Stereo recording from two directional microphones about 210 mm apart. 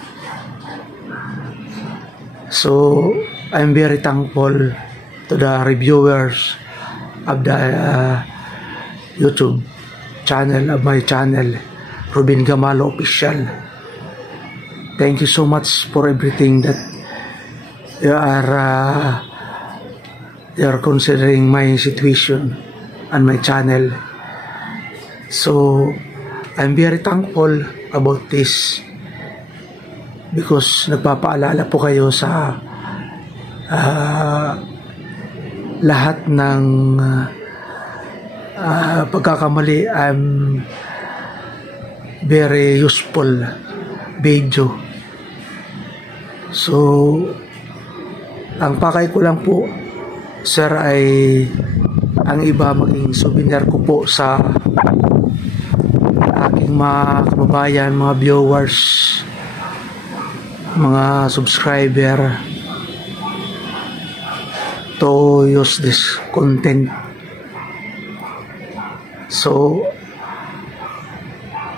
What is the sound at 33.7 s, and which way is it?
Speech, 20° left (ahead or behind).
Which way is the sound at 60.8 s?
15° left (ahead or behind).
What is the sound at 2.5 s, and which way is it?
Speech, 20° left (ahead or behind).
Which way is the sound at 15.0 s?
20° left (ahead or behind).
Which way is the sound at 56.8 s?
15° left (ahead or behind).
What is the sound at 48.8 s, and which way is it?
Speech, 20° left (ahead or behind).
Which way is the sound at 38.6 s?
20° left (ahead or behind).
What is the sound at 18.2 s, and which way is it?
Speech, 20° left (ahead or behind).